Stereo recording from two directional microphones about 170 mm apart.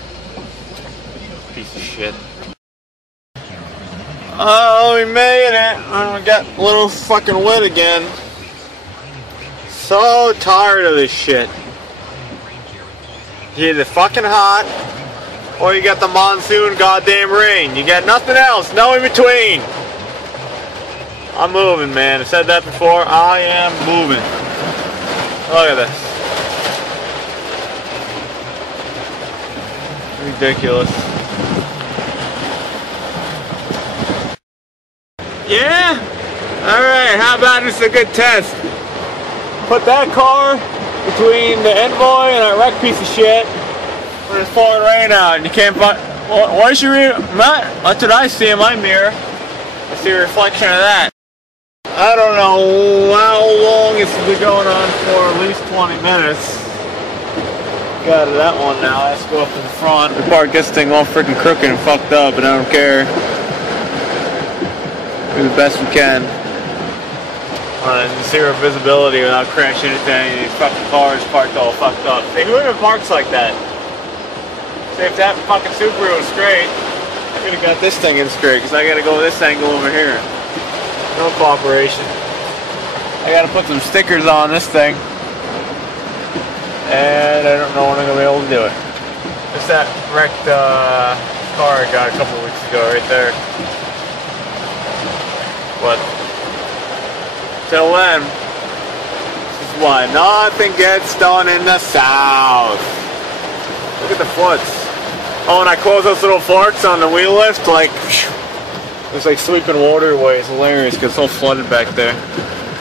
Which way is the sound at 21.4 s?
10° right (ahead or behind).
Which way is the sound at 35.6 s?
Centre (ahead or behind).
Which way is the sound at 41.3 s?
5° left (ahead or behind).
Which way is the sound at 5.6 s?
10° left (ahead or behind).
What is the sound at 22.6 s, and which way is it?
Speech, 10° right (ahead or behind).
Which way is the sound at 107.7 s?
15° right (ahead or behind).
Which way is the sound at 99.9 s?
15° right (ahead or behind).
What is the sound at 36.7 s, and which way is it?
Speech, centre (ahead or behind).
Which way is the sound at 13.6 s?
10° right (ahead or behind).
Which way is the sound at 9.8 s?
25° right (ahead or behind).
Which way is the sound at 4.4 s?
10° right (ahead or behind).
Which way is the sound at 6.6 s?
20° right (ahead or behind).